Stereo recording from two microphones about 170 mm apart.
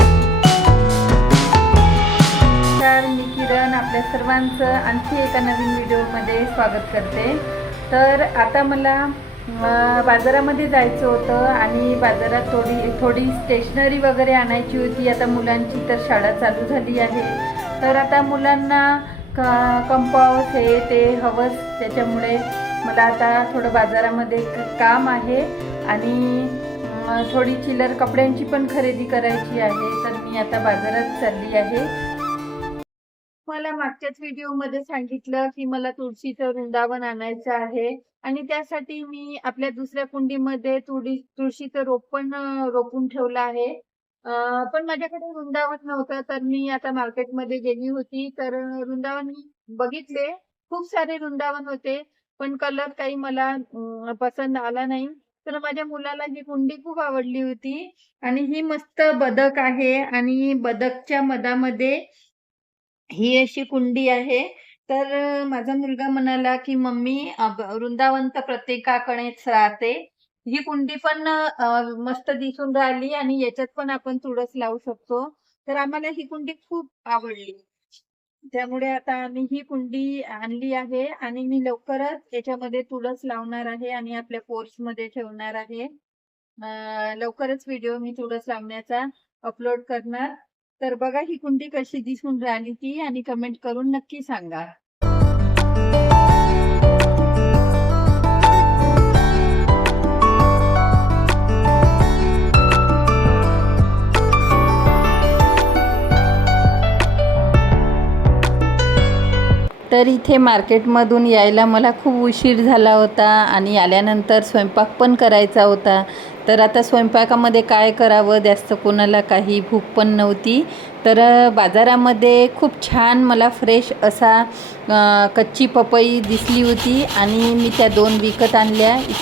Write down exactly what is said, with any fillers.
मी किरण आपल्या सर्वांचं आणखी एका नवीन व्हिडिओमध्ये स्वागत करते। तर आता मला बाजारामध्ये जायचं होतं आणि बाजारात थोडी थोडी स्टेशनरी वगैरे आणायची होती। आता मुलांची तर शाळा चालू झाली आहे, तर आता मुलांना कंपास हे ते हवंच, त्याच्यामुळे मला आता थोडं बाजारामध्ये काम आहे आणि थोडी चिल्लर कपड्यांची पण खरेदी करायची आहे। तर मी आता बाजारात चालली आहे। मला मागच्याच व्हिडिओमध्ये सांगितलं की मला तुळशीचं वृंदावन आणायचं आहे आणि त्यासाठी मी आपल्या दुसऱ्या कुंडीमध्ये तुळशी तुळशीचं रोप पण रोपून ठेवलं आहे, पण माझ्याकडे वृंदावन नव्हतं। तर मी आता मार्केटमध्ये गेली होती, तर वृंदावन मी बघितले, खूप सारे वृंदावन होते, पण कलर काही मला पसंत आला नाही। तर माझ्या मुलाला ही कुंडी खूप आवडली होती आणि ही मस्त बदक आहे आणि बदकच्या मधामध्ये ही अशी कुंडी आहे। तर माझा मुलगा म्हणाला की मम्मी वृंदावन तर प्रत्येकाकडेच राहते, ही कुंडी पण मस्त दिसून राहिली आणि याच्यात पण आपण तुळस लावू शकतो। तर आम्हाला ही कुंडी खूप आवडली, त्यामुळे आता आम्ही ही कुंडी आणली आहे आणि मी लवकरच याच्यामध्ये तुळस लावणार आहे आणि आपल्या पोर्च मध्ये ठेवणार आहे। लवकरच व्हिडिओ मी तुळस लावण्याचा अपलोड करणार। तर बघा ही कुंडी कशी दिसून राहिली ती आणि कमेंट करून नक्की सांगा। तर इथे मार्केटमधून यायला मला खूप उशीर झाला होता आणि आल्यानंतर स्वयंपाक पण करायचा होता। तर आता स्वयंपाकामध्ये काय करावं, जास्त कोणाला काही भूक पण नव्हती। तर बाजारामध्ये खूप छान मला फ्रेश असा कच्ची पपई दिसली होती आणि मी त्या दोन विकत आणल्या।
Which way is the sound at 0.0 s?
Centre (ahead or behind).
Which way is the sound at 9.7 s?
15° right (ahead or behind).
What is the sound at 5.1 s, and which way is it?
Music, centre (ahead or behind).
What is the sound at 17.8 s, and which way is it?
Music, centre (ahead or behind).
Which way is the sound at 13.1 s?
15° right (ahead or behind).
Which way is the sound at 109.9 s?
30° right (ahead or behind).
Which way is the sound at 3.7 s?
Centre (ahead or behind).